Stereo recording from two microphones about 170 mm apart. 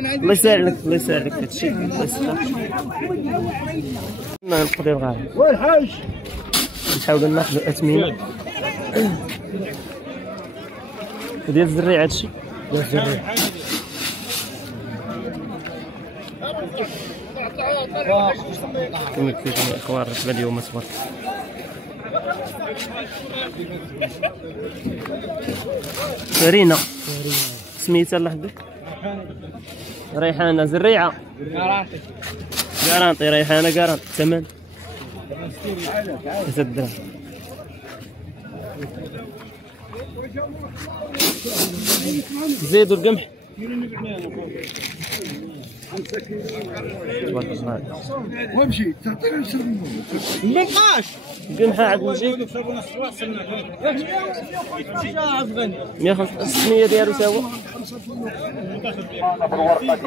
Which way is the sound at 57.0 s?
15° right (ahead or behind).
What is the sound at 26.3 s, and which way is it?
Speech, 10° left (ahead or behind).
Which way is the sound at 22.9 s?
40° left (ahead or behind).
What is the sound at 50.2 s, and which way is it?
A man's voice, 35° right (ahead or behind).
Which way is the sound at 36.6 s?
Centre (ahead or behind).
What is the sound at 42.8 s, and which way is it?
Speech, 35° left (ahead or behind).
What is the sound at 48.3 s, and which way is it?
A man's voice, 70° left (ahead or behind).